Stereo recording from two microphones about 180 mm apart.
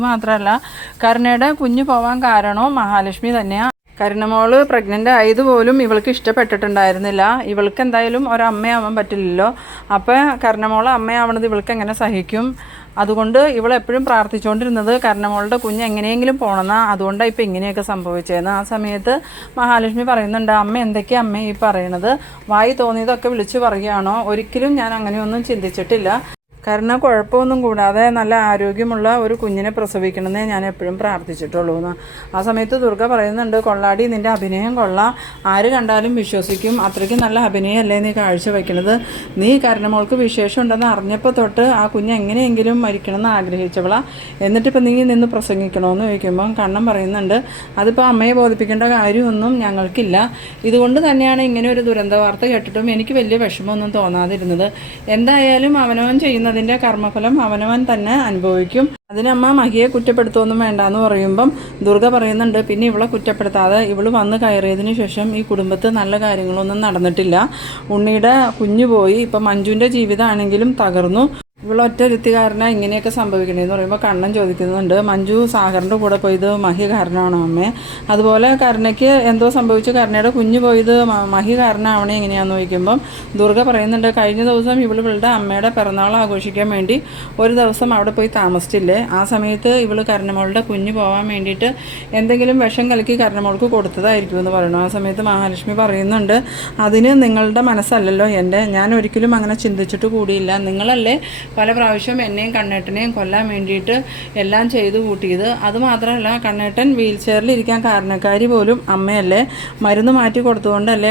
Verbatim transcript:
മാത്രമല്ല കരുണയുടെ കുഞ്ഞ് പോവാൻ കാരണവും മഹാലക്ഷ്മി തന്നെയാണ്. കരുണമോള് പ്രഗ്നൻ്റ് ആയതുപോലും ഇവൾക്ക് ഇഷ്ടപ്പെട്ടിട്ടുണ്ടായിരുന്നില്ല. ഇവൾക്ക് എന്തായാലും ഒരമ്മയാവാൻ പറ്റില്ലല്ലോ. അപ്പോൾ കരുണമോൾ അമ്മയാവണത് ഇവൾക്ക് എങ്ങനെ സഹിക്കും? അതുകൊണ്ട് ഇവളെപ്പോഴും പ്രാർത്ഥിച്ചുകൊണ്ടിരുന്നത് കരുണമോളുടെ കുഞ്ഞ് എങ്ങനെയെങ്കിലും പോകണമെന്നാണ്. അതുകൊണ്ടാണ് ഇപ്പോൾ ഇങ്ങനെയൊക്കെ സംഭവിച്ചതെന്ന്. ആ സമയത്ത് മഹാലക്ഷ്മി പറയുന്നുണ്ട്, അമ്മ എന്തൊക്കെയാണ് അമ്മ ഈ പറയണത്? വായി തോന്നിയതൊക്കെ വിളിച്ചു പറയുകയാണോ? ഒരിക്കലും ഞാൻ അങ്ങനെയൊന്നും ചിന്തിച്ചിട്ടില്ല. കാരണം കുഴപ്പമൊന്നും കൂടാതെ നല്ല ആരോഗ്യമുള്ള ഒരു കുഞ്ഞിനെ പ്രസവിക്കണമെന്നേ ഞാൻ എപ്പോഴും പ്രാർത്ഥിച്ചിട്ടുള്ളൂ എന്ന്. ആ സമയത്ത് ദുർഗ പറയുന്നുണ്ട്, കൊള്ളാടി നിൻ്റെ അഭിനയം കൊള്ളാം, ആര് കണ്ടാലും വിശ്വസിക്കും, അത്രയ്ക്ക് നല്ല അഭിനയമല്ലേ നീ കാഴ്ചവെക്കണത്. നീ കരുണമോൾക്ക് വിശേഷം ഉണ്ടെന്ന് അറിഞ്ഞപ്പോൾ തൊട്ട് ആ കുഞ്ഞ് എങ്ങനെയെങ്കിലും മരിക്കണമെന്ന് ആഗ്രഹിച്ചവളാ, എന്നിട്ടിപ്പോൾ നീ നിന്ന് പ്രസംഗിക്കണമെന്ന് ചോദിക്കുമ്പം കണ്ണൻ പറയുന്നുണ്ട്, അതിപ്പോൾ അമ്മയെ ബോധിപ്പിക്കേണ്ട കാര്യമൊന്നും ഞങ്ങൾക്കില്ല. ഇതുകൊണ്ട് തന്നെയാണ് ഇങ്ങനെ ഒരു ദുരന്ത വാർത്ത കേട്ടിട്ടും എനിക്ക് വലിയ വിഷമമൊന്നും തോന്നാതിരുന്നത്. എന്തായാലും അവനവൻ ചെയ്യുന്ന അതിൻ്റെ കർമ്മഫലം അവനവൻ തന്നെ അനുഭവിക്കും. അതിനമ്മ മഹിയെ കുറ്റപ്പെടുത്തുമൊന്നും വേണ്ടാന്ന് പറയുമ്പം ദുർഗ പറയുന്നുണ്ട്, പിന്നെ ഇവളെ കുറ്റപ്പെടുത്താതെ ഇവൾ വന്ന് കയറിയതിന് ശേഷം ഈ കുടുംബത്ത് നല്ല കാര്യങ്ങളൊന്നും നടന്നിട്ടില്ല. ഉണ്ണിയുടെ കുഞ്ഞു പോയി, ഇപ്പം മഞ്ജുവിൻ്റെ ജീവിതമാണെങ്കിലും തകർന്നു. ഇവളൊറ്റൊരുത്തിക്കാരനാണ് ഇങ്ങനെയൊക്കെ സംഭവിക്കണേന്ന് പറയുമ്പോൾ കണ്ണൻ ചോദിക്കുന്നുണ്ട്, മഞ്ജു സാഗറിൻ്റെ കൂടെ പോയത് മഹി കാരണമാണോ അമ്മേ? അതുപോലെ കരുണയ്ക്ക് എന്തോ സംഭവിച്ചു, കരുണയുടെ കുഞ്ഞു പോയത് മഹി കാരണമാവണേ എങ്ങനെയാണെന്ന് ചോദിക്കുമ്പം ദുർഗ പറയുന്നുണ്ട്, കഴിഞ്ഞ ദിവസം ഇവൾ ഇവളുടെ അമ്മയുടെ പിറന്നാൾ ആഘോഷിക്കാൻ വേണ്ടി ഒരു ദിവസം അവിടെ പോയി താമസിച്ചില്ലേ? ആ സമയത്ത് ഇവൾ കരുണമോളുടെ കുഞ്ഞ് പോകാൻ വേണ്ടിയിട്ട് എന്തെങ്കിലും വിഷം കലക്കി കരുണമോൾക്ക് കൊടുത്തതായിരിക്കും എന്ന് പറയുന്നു. ആ സമയത്ത് മഹാലക്ഷ്മി പറയുന്നുണ്ട്, അതിന് നിങ്ങളുടെ മനസ്സല്ലല്ലോ എൻ്റെ, ഞാൻ ഒരിക്കലും അങ്ങനെ ചിന്തിച്ചിട്ട് കൂടിയില്ല. നിങ്ങളല്ലേ പല പ്രാവശ്യം എന്നെയും കണ്ണേട്ടനെയും കൊല്ലാൻ വേണ്ടിയിട്ട് എല്ലാം ചെയ്തു കൂട്ടിയത്. അതുമാത്രമല്ല കണ്ണേട്ടൻ വീൽ ചെയറിലിരിക്കാൻ കാരണക്കാരി പോലും അമ്മയല്ലേ, മരുന്ന് മാറ്റി കൊടുത്തുകൊണ്ടല്ലേ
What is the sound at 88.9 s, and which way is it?
Speech, 45° right (ahead or behind).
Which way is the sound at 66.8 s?
35° right (ahead or behind).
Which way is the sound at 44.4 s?
35° right (ahead or behind).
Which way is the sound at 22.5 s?
15° right (ahead or behind).